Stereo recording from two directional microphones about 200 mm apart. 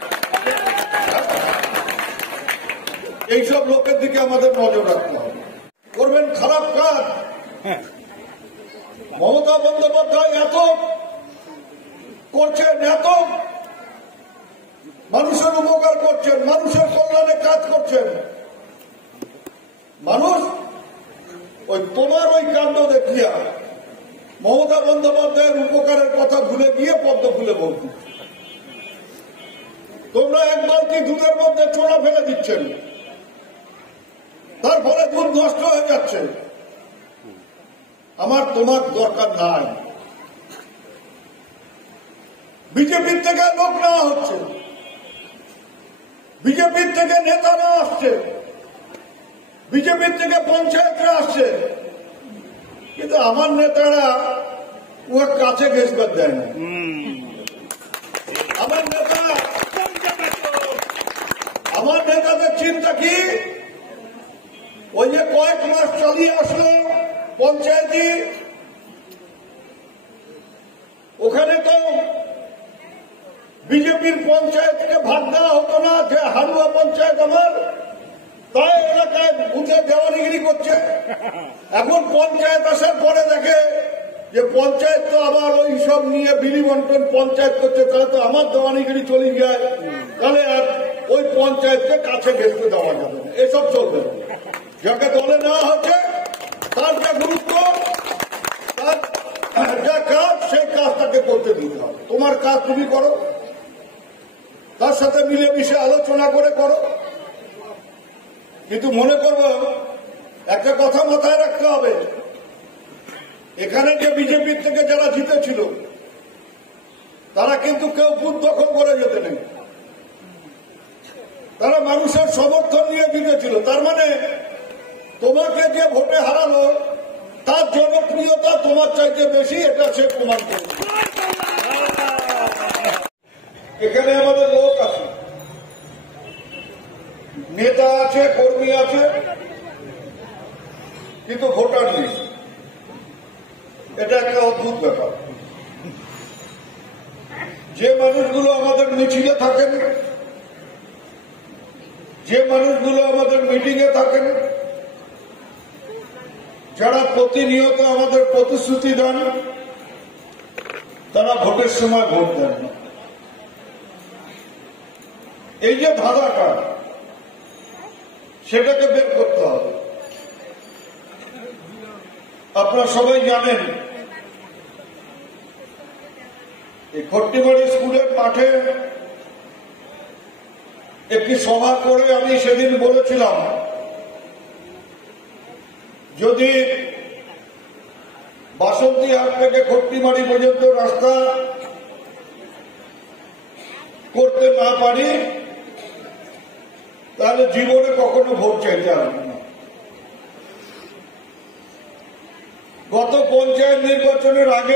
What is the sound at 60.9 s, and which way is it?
Applause, 45° right (ahead or behind).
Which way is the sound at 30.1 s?
50° right (ahead or behind).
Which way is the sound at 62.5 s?
50° right (ahead or behind).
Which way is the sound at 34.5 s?
50° right (ahead or behind).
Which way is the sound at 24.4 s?
55° right (ahead or behind).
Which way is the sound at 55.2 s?
50° right (ahead or behind).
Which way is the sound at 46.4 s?
50° right (ahead or behind).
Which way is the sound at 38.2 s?
50° right (ahead or behind).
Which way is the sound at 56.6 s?
45° right (ahead or behind).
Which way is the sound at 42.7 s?
50° right (ahead or behind).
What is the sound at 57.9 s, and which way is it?
Run, 55° right (ahead or behind).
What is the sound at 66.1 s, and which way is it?
A man's voice, 50° right (ahead or behind).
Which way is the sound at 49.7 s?
50° right (ahead or behind).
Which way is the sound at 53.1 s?
50° right (ahead or behind).